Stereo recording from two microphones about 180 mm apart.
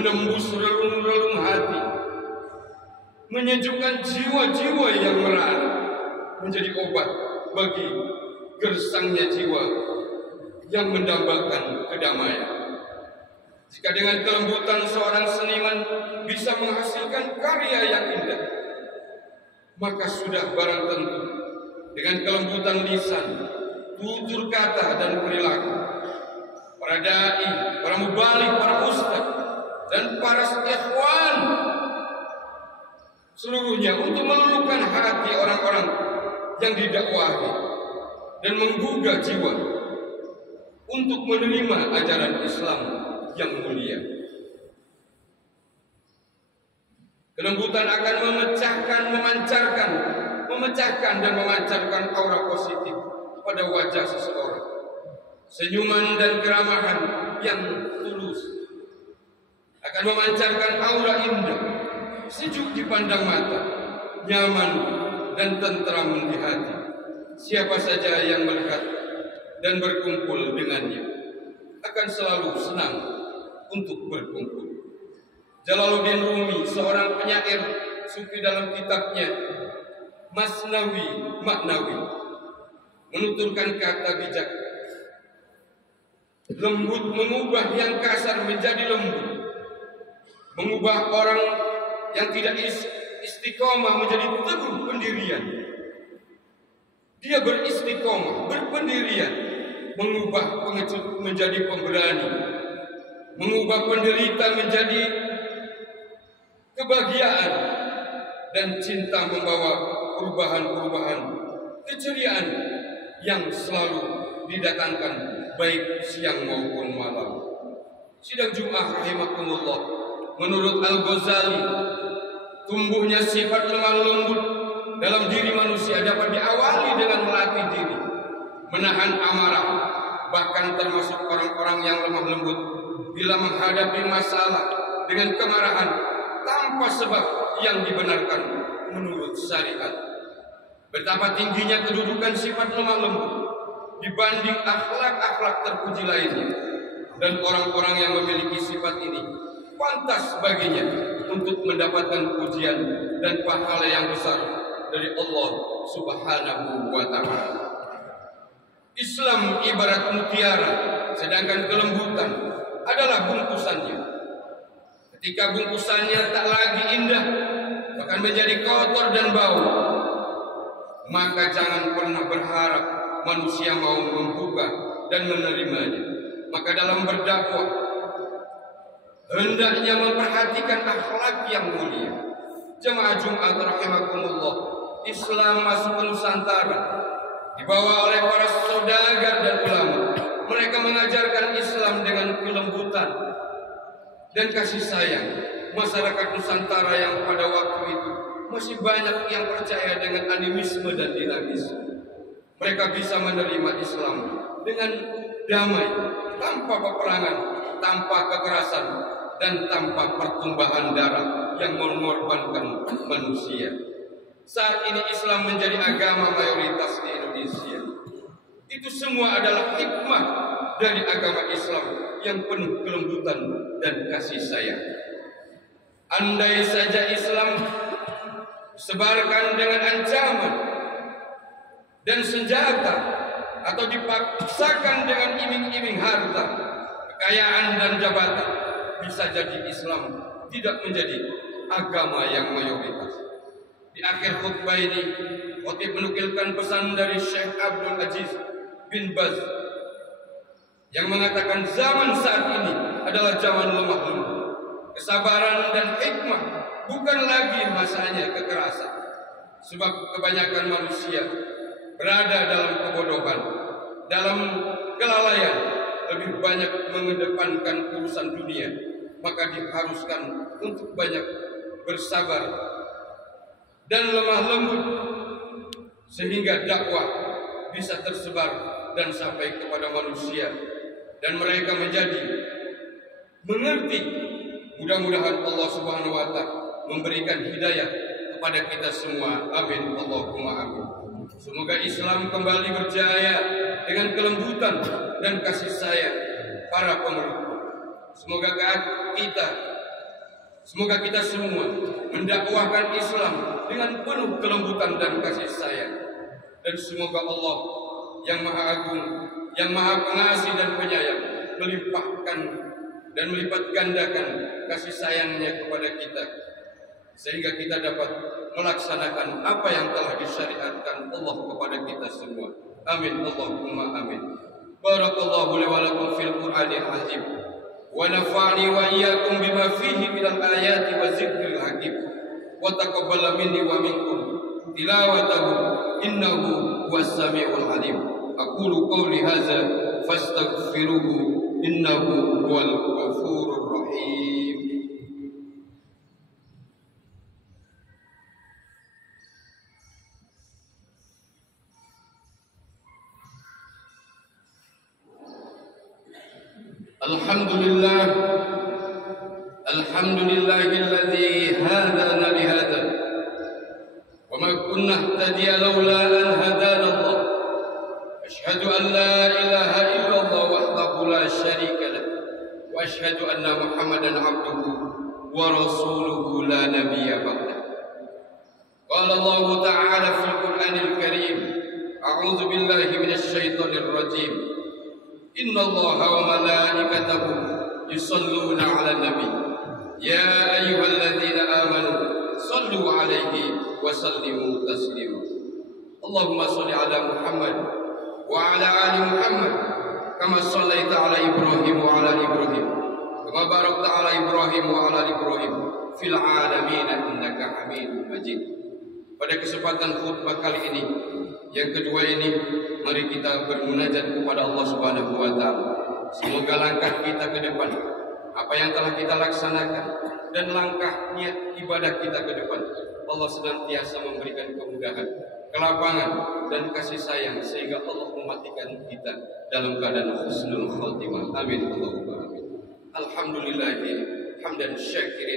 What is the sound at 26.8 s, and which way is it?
A man's voice, 40° left (ahead or behind).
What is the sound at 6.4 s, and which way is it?
A man's voice, 35° left (ahead or behind).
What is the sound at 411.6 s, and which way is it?
A man's voice, 40° left (ahead or behind).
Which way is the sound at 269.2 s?
40° left (ahead or behind).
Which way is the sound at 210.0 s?
35° left (ahead or behind).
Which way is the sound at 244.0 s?
40° left (ahead or behind).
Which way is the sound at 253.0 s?
35° left (ahead or behind).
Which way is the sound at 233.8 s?
40° left (ahead or behind).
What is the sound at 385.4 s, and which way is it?
A man's voice, 40° left (ahead or behind).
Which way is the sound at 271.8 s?
40° left (ahead or behind).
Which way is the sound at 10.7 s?
40° left (ahead or behind).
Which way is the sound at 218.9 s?
40° left (ahead or behind).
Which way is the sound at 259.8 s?
40° left (ahead or behind).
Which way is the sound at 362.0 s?
40° left (ahead or behind).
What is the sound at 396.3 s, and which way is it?
A man's voice, 40° left (ahead or behind).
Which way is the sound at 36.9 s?
40° left (ahead or behind).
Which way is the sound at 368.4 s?
40° left (ahead or behind).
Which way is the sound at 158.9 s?
40° left (ahead or behind).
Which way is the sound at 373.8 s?
40° left (ahead or behind).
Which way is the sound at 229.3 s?
40° left (ahead or behind).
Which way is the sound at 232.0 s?
40° left (ahead or behind).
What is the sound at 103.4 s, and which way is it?
A man's voice, 40° left (ahead or behind).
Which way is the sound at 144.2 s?
40° left (ahead or behind).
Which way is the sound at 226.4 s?
40° left (ahead or behind).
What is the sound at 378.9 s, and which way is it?
A man's voice, 40° left (ahead or behind).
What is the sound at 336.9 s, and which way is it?
A man's voice, 40° left (ahead or behind).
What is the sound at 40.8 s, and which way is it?
A man's voice, 40° left (ahead or behind).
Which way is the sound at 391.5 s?
35° left (ahead or behind).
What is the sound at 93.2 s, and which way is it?
A man's voice, 40° left (ahead or behind).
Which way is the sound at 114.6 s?
40° left (ahead or behind).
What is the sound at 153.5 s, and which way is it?
A man's voice, 40° left (ahead or behind).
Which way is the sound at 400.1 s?
40° left (ahead or behind).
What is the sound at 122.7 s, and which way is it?
A man's voice, 40° left (ahead or behind).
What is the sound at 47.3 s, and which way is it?
A man's voice, 40° left (ahead or behind).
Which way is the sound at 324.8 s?
40° left (ahead or behind).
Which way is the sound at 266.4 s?
35° left (ahead or behind).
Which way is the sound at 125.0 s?
35° left (ahead or behind).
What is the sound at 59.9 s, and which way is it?
A man's voice, 35° left (ahead or behind).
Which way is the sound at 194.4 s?
40° left (ahead or behind).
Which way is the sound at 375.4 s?
40° left (ahead or behind).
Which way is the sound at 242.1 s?
40° left (ahead or behind).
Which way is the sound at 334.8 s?
40° left (ahead or behind).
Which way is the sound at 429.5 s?
40° left (ahead or behind).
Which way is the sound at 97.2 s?
40° left (ahead or behind).